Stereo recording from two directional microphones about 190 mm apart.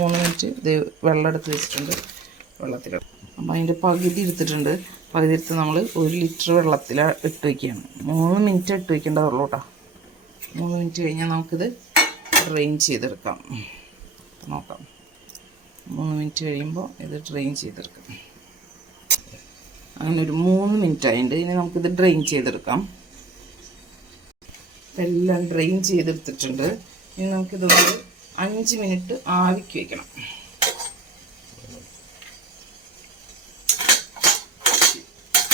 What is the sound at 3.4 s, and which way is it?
Speech, 35° right (ahead or behind).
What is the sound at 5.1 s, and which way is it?
Speech, 35° right (ahead or behind).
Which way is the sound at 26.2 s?
40° right (ahead or behind).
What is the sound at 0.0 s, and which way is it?
Speech, 45° right (ahead or behind).